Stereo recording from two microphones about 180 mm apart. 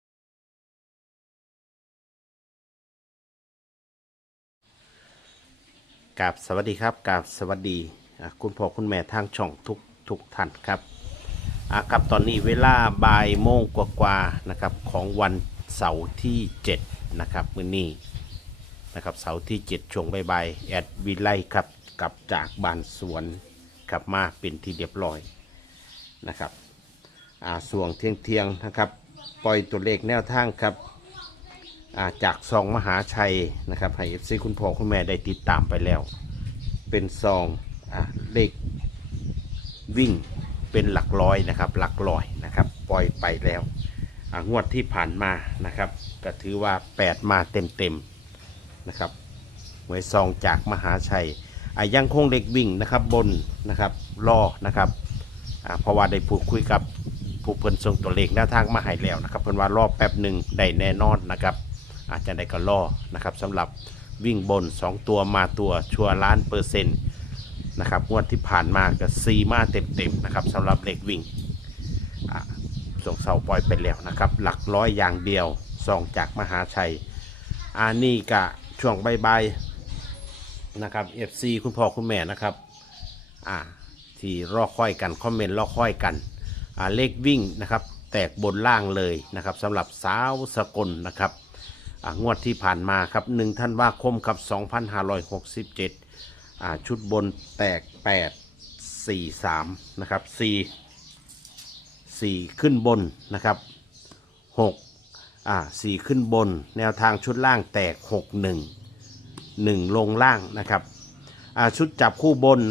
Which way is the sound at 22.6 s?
20° left (ahead or behind).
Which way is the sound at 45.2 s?
5° left (ahead or behind).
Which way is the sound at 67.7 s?
10° left (ahead or behind).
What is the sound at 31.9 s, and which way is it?
Speech, 15° left (ahead or behind).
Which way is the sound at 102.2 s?
15° left (ahead or behind).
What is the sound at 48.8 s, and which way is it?
Speech, 20° left (ahead or behind).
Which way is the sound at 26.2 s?
15° left (ahead or behind).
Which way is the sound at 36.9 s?
20° left (ahead or behind).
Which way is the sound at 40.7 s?
5° left (ahead or behind).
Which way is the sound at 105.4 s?
20° left (ahead or behind).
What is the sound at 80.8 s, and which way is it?
Speech, centre (ahead or behind).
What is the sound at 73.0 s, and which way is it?
Speech, 10° left (ahead or behind).